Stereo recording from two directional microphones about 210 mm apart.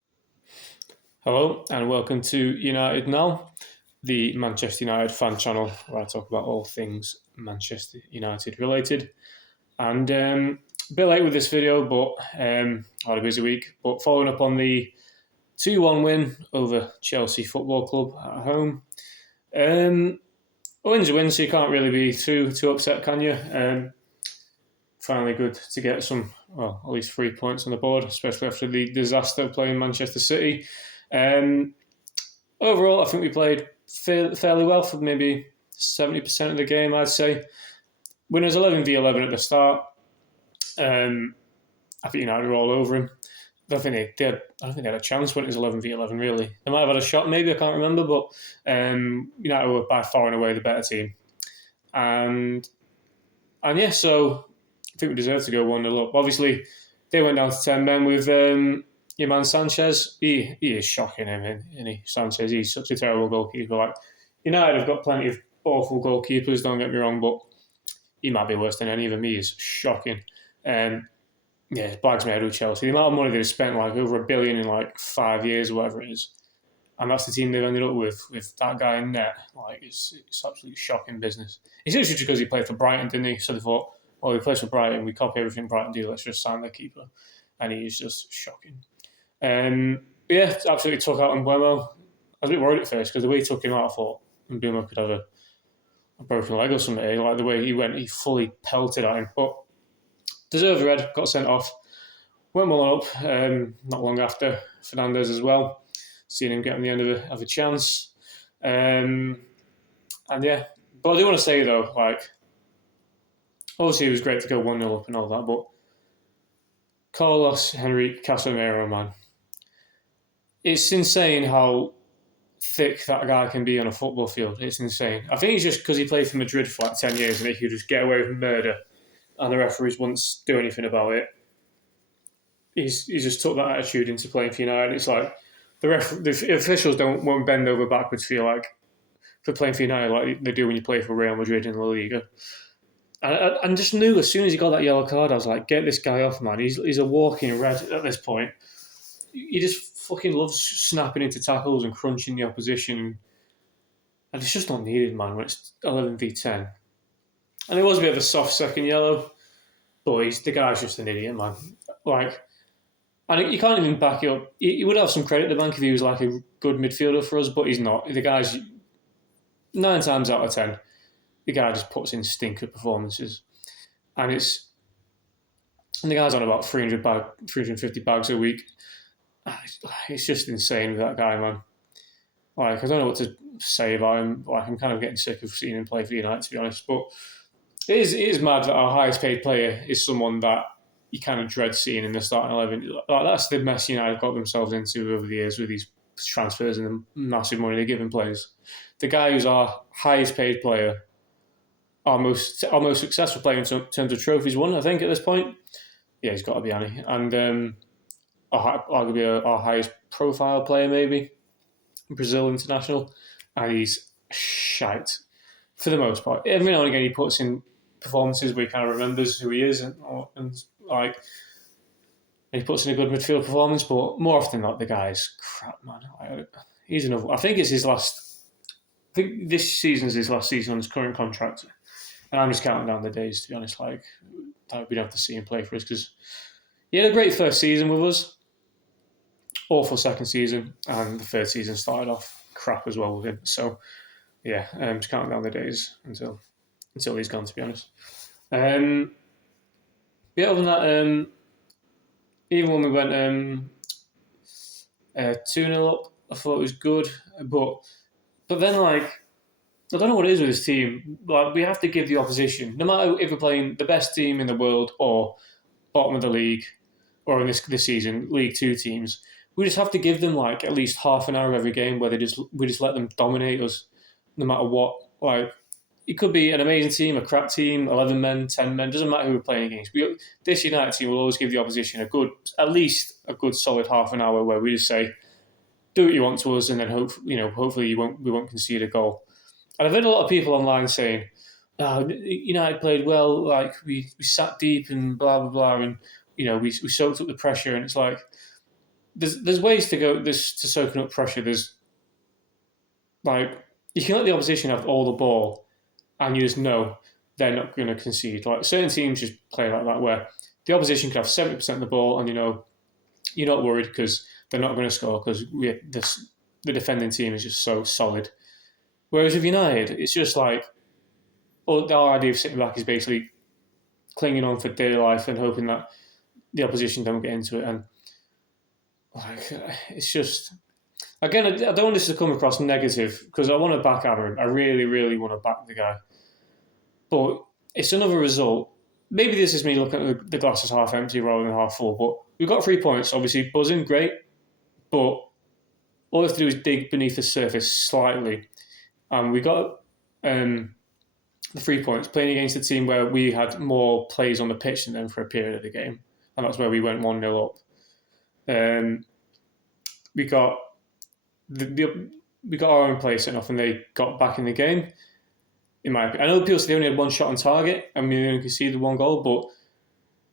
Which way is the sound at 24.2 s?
45° left (ahead or behind).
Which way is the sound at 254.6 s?
45° left (ahead or behind).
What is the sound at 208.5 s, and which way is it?
Speech, 40° left (ahead or behind).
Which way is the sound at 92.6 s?
45° left (ahead or behind).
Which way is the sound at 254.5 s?
45° left (ahead or behind).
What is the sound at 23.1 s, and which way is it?
Speech, 45° left (ahead or behind).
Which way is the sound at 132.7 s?
50° left (ahead or behind).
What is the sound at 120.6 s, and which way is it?
Speech, 45° left (ahead or behind).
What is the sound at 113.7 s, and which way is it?
Speech, 45° left (ahead or behind).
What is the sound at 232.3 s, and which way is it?
Speech, 45° left (ahead or behind).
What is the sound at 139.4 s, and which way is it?
Speech, 40° left (ahead or behind).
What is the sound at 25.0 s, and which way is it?
Speech, 45° left (ahead or behind).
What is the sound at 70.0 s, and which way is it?
A man's voice, 45° left (ahead or behind).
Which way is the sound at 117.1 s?
45° left (ahead or behind).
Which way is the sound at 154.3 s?
45° left (ahead or behind).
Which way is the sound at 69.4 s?
45° left (ahead or behind).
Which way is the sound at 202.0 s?
40° left (ahead or behind).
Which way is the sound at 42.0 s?
45° left (ahead or behind).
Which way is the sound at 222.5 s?
40° left (ahead or behind).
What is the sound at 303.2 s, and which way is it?
Speech, 40° left (ahead or behind).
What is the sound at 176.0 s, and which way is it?
Speech, 45° left (ahead or behind).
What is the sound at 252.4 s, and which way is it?
Speech, 45° left (ahead or behind).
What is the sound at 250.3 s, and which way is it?
Speech, 45° left (ahead or behind).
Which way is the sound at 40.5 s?
45° left (ahead or behind).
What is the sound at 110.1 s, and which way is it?
Clicking, 45° left (ahead or behind).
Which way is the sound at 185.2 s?
45° left (ahead or behind).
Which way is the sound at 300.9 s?
40° left (ahead or behind).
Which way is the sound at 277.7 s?
45° left (ahead or behind).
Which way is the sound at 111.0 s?
45° left (ahead or behind).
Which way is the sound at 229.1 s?
40° left (ahead or behind).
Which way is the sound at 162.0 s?
45° left (ahead or behind).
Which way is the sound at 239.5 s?
45° left (ahead or behind).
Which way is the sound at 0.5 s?
40° left (ahead or behind).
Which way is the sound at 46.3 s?
45° left (ahead or behind).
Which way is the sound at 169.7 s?
45° left (ahead or behind).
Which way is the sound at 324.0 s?
45° left (ahead or behind).